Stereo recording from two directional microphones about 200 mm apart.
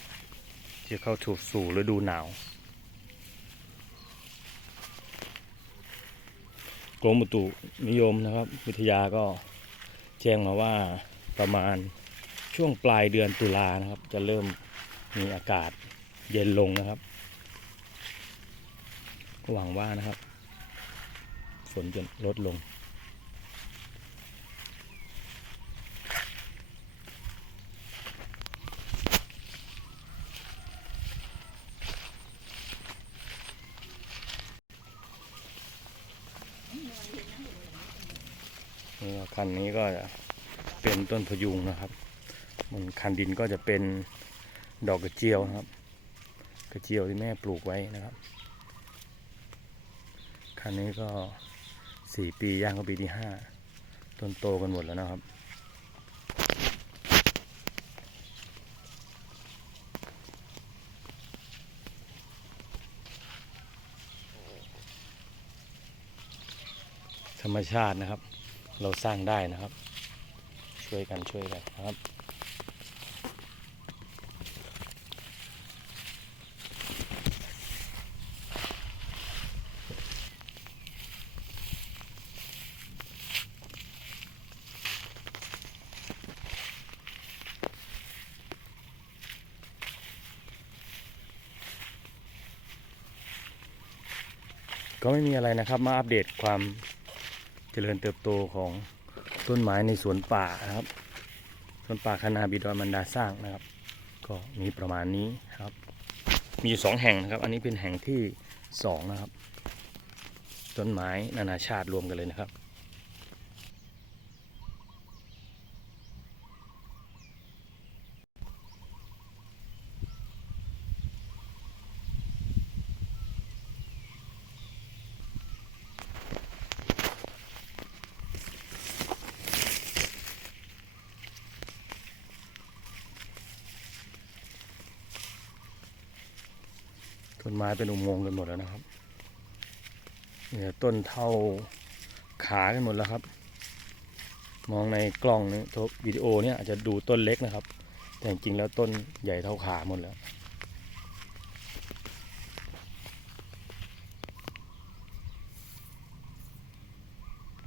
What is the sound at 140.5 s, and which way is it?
Speech, 15° left (ahead or behind).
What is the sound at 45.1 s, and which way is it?
Speech, 15° left (ahead or behind).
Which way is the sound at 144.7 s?
20° left (ahead or behind).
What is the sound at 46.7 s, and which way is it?
Speech, 15° left (ahead or behind).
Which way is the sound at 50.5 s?
10° left (ahead or behind).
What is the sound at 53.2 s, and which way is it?
Speech, 5° left (ahead or behind).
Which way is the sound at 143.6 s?
Centre (ahead or behind).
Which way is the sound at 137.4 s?
15° left (ahead or behind).